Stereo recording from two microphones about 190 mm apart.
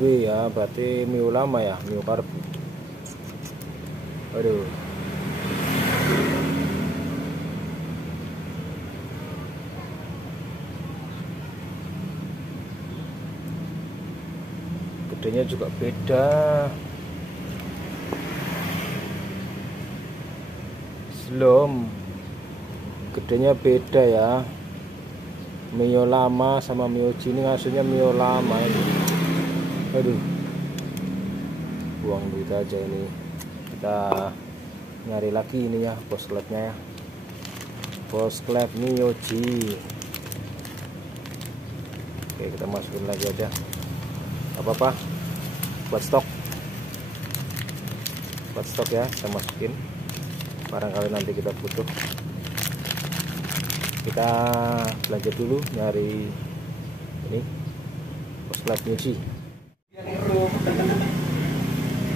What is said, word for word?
ya, berarti mio lama ya, mio karbu. Aduh. Gedenya juga beda. Belum. Gedenya beda ya. Mio lama sama mio ini hasilnya mio lama ini. Aduh, buang duit aja ini. Kita nyari lagi ini ya, bos klepnya ya, bos klep Mio G. Oke, kita masukin lagi aja, apa-apa buat stok, buat stok ya, kita masukin barangkali nanti kita butuh. Kita belanja dulu nyari ini bos klep Mio G.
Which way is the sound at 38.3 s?
20° right (ahead or behind).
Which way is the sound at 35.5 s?
20° right (ahead or behind).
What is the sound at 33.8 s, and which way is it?
Speech, centre (ahead or behind).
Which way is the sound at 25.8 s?
20° right (ahead or behind).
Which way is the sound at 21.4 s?
Centre (ahead or behind).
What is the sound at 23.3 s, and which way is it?
Speech, 20° right (ahead or behind).